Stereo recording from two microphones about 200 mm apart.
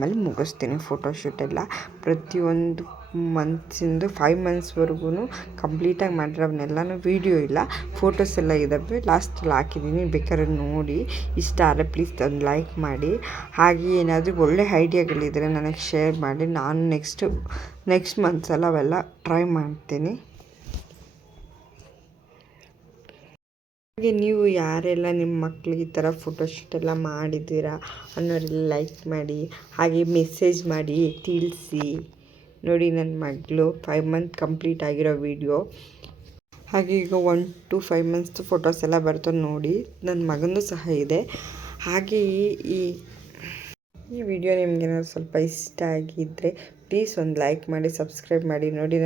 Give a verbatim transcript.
ಆಮೇಲೆ ಮುಗಿಸ್ತೀನಿ ಫೋಟೋಶೂಟ್ ಎಲ್ಲ ಪ್ರತಿಯೊಂದು ಮಂತ್ಸಿಂದು ಫೈವ್ ಮಂತ್ಸ್ವರೆಗೂ ಕಂಪ್ಲೀಟಾಗಿ ಮಾಡಿರೋವನ್ನೆಲ್ಲನೂ ವೀಡಿಯೋ ಇಲ್ಲ, ಫೋಟೋಸ್ ಎಲ್ಲ ಇದ್ದಾವೆ, ಲಾಸ್ಟಲ್ಲಿ ಹಾಕಿದ್ದೀನಿ. ಬೇಕಾದ್ರೆ ನೋಡಿ. ಇಷ್ಟ ಆದರೆ ಪ್ಲೀಸ್ ಒಂದು ಲೈಕ್ ಮಾಡಿ. ಹಾಗೆ ಏನಾದರೂ ಒಳ್ಳೆ ಐಡಿಯಾಗಳಿದ್ದರೆ ನನಗೆ ಶೇರ್ ಮಾಡಿ. ನಾನು ನೆಕ್ಸ್ಟು ನೆಕ್ಸ್ಟ್ ಮಂತ್ಸಲ್ಲಿ ಅವೆಲ್ಲ ಟ್ರೈ ಮಾಡ್ತೀನಿ. ಹಾಗೆ ನೀವು ಯಾರೆಲ್ಲ ನಿಮ್ಮ ಮಕ್ಳಿಗೆ ಈ ಥರ ಫೋಟೋಶೂಟ್ ಎಲ್ಲ ಮಾಡಿದ್ದೀರಾ ಅನ್ನೋರೆಲ್ಲ ಲೈಕ್ ಮಾಡಿ, ಹಾಗೆ ಮೆಸೇಜ್ ಮಾಡಿ ತಿಳಿಸಿ. ನೋಡಿ ನನ್ನ ಮಗಳು ಫೈವ್ ಮಂತ್ ಕಂಪ್ಲೀಟ್ ಆಗಿರೋ ವೀಡಿಯೋ. ಹಾಗೆ ಈಗ ಒನ್ ಟು ಫೈವ್ ಮಂತ್ಸ್ದು ಫೋಟೋಸ್ ಎಲ್ಲ ಬರ್ತದೆ ನೋಡಿ. ನನ್ನ ಮಗನೂ ಸಹ ಇದೆ. ಹಾಗೆ ಈ ಈ ವಿಡಿಯೋ ನಿಮಗೇನಾದ್ರು ಸ್ವಲ್ಪ ಇಷ್ಟ ಆಗಿದ್ದರೆ ಪ್ಲೀಸ್ ಒಂದು ಲೈಕ್ ಮಾಡಿ, ಸಬ್ಸ್ಕ್ರೈಬ್ ಮಾಡಿ. ನೋಡಿ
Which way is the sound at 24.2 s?
25° left (ahead or behind).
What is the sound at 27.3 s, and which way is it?
A woman's voice, 25° left (ahead or behind).